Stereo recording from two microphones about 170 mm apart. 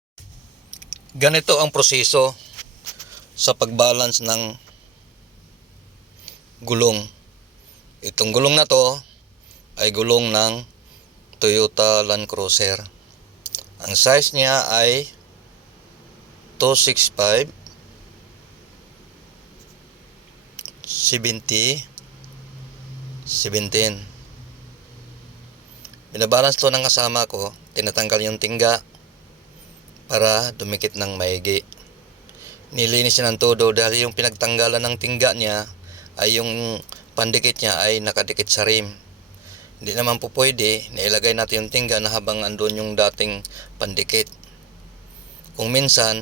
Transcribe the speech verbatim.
Ganito ang proseso sa pagbalance ng gulong. Itong gulong na to ay gulong ng Toyota Land Cruiser. Ang size niya ay two sixty-five seventy seventeen. Binabalance to ng kasama ko. Tinatanggal yung tingga para dumikit ng maigi. Nilinis niya ng todo dahil yung pinagtanggalan ng tingga niya ay yung pandikit niya ay nakadikit sa rim. Hindi naman po pwede na ilagay natin yung tingga na habang andun yung dating pandikit. Kung minsan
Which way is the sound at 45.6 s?
10° right (ahead or behind).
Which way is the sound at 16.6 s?
10° right (ahead or behind).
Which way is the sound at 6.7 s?
10° right (ahead or behind).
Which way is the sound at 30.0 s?
15° right (ahead or behind).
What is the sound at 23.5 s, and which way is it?
Speech, 10° right (ahead or behind).